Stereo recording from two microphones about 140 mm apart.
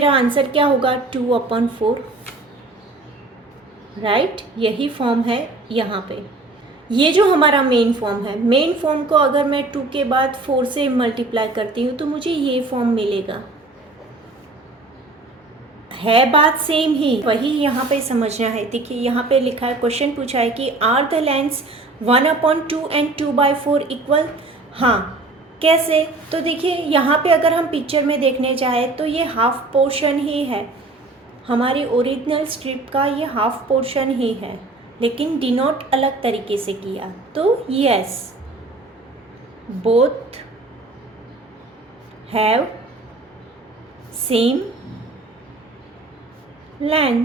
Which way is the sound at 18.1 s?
50° right (ahead or behind).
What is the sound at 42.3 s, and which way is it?
Speech, 45° right (ahead or behind).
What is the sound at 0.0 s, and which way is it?
A woman's voice, 40° right (ahead or behind).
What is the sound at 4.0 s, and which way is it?
A woman's voice, 35° right (ahead or behind).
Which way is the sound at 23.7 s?
40° right (ahead or behind).